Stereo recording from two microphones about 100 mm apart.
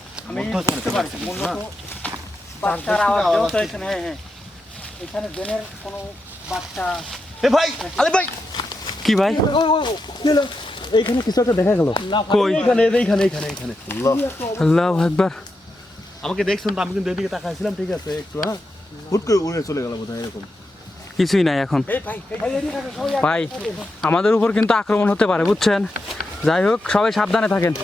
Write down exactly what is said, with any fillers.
আমি বুঝতে পারছি মূলত বাচ্চার আওয়াজ যত এখানে হ্যাঁ হ্যাঁ এখানে জেনের কোনো বাচ্চা এ ভাই আলে ভাই কি ভাই এইখানে কিছু একটা দেখা গেল কই এখানে এইখানে এইখানে এইখানে আল্লাহ আল্লাহু আকবার আমাকে দেখছেন তো আমি কিন্তু এদিকে তাকাইছিলাম ঠিক আছে একটু হ্যাঁ হুট করে উড়ে চলে গেল বোধহয় এরকম কিছুই নাই এখন ভাই আমাদের উপর কিন্তু আক্রমণ হতে পারে বুঝছেন যাই হোক সবাই সাবধানে থাকেন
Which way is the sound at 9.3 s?
50° left (ahead or behind).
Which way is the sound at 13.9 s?
25° left (ahead or behind).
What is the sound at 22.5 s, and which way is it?
Speech, 5° left (ahead or behind).